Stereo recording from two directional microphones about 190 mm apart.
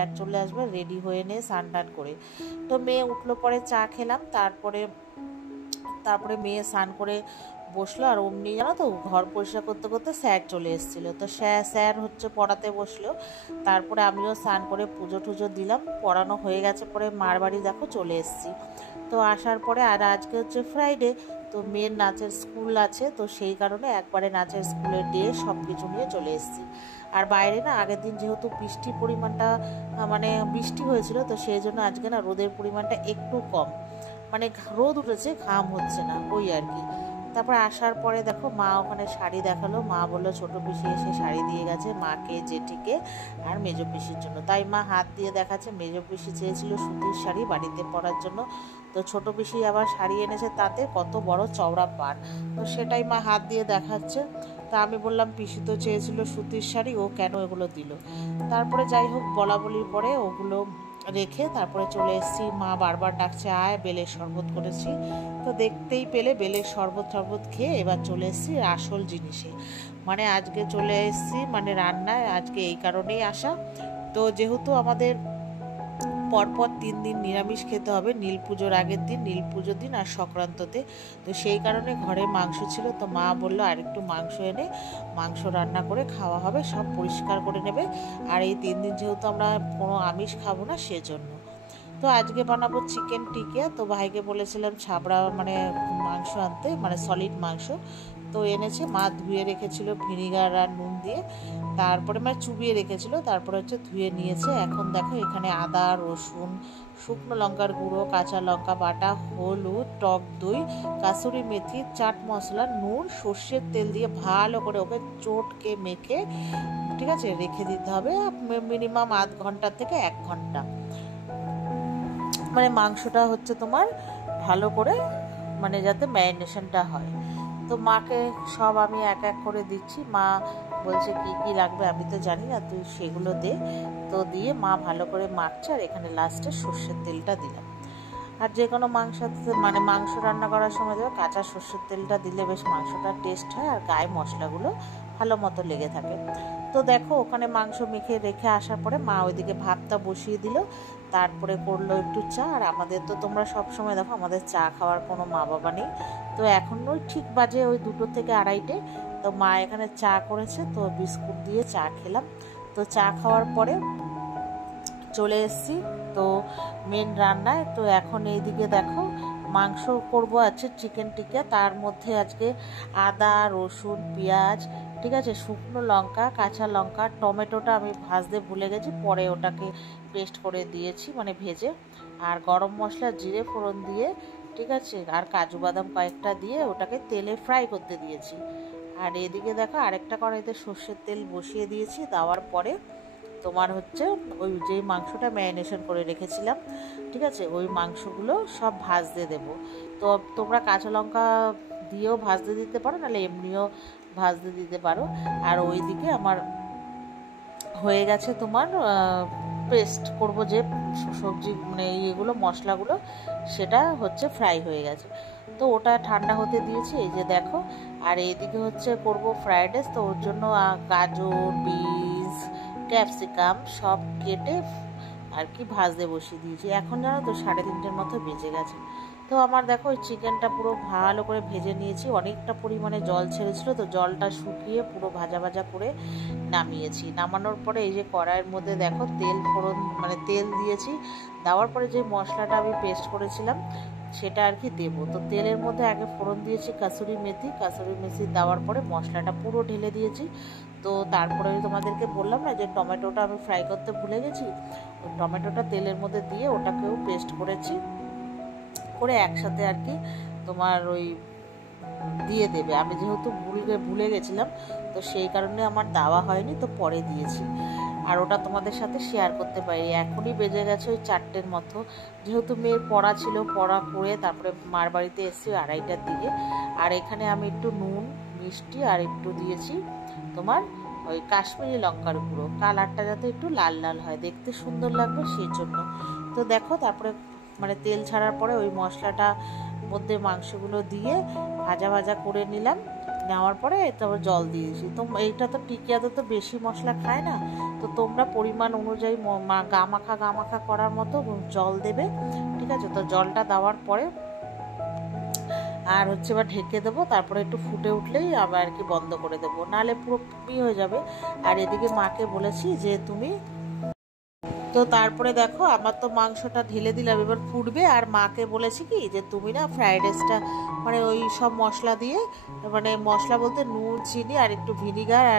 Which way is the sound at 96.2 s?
30° right (ahead or behind).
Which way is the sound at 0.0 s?
40° right (ahead or behind).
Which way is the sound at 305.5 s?
30° right (ahead or behind).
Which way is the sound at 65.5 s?
35° right (ahead or behind).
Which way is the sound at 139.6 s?
30° right (ahead or behind).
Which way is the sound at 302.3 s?
30° right (ahead or behind).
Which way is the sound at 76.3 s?
40° right (ahead or behind).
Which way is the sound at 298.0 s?
25° right (ahead or behind).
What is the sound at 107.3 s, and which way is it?
A woman's voice, 30° right (ahead or behind).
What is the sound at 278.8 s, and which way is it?
Speech, 25° right (ahead or behind).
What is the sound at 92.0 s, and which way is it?
Speech, 35° right (ahead or behind).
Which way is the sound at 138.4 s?
35° right (ahead or behind).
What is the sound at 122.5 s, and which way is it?
A woman's voice, 35° right (ahead or behind).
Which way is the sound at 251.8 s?
35° right (ahead or behind).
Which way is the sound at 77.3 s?
40° right (ahead or behind).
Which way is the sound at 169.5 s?
30° right (ahead or behind).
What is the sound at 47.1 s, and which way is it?
Speech, 40° right (ahead or behind).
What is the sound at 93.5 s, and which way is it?
A woman's voice, 35° right (ahead or behind).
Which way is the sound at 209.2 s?
25° right (ahead or behind).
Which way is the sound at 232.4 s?
30° right (ahead or behind).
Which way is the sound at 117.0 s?
30° right (ahead or behind).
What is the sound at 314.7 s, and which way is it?
A woman's voice, 35° right (ahead or behind).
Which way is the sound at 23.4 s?
40° right (ahead or behind).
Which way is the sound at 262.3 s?
25° right (ahead or behind).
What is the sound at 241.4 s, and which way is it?
Speech, 20° right (ahead or behind).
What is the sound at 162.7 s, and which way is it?
Speech, 35° right (ahead or behind).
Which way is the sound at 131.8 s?
35° right (ahead or behind).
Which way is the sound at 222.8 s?
30° right (ahead or behind).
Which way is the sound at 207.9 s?
30° right (ahead or behind).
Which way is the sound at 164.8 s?
35° right (ahead or behind).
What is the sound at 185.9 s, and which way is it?
Speech, 25° right (ahead or behind).